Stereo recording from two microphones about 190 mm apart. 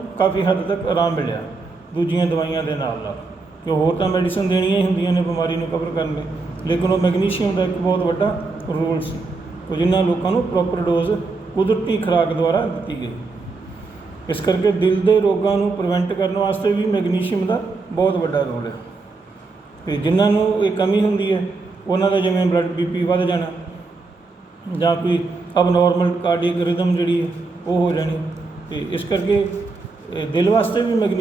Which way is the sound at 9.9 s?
25° left (ahead or behind).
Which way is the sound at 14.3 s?
25° left (ahead or behind).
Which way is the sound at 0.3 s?
25° left (ahead or behind).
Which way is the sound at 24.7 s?
25° left (ahead or behind).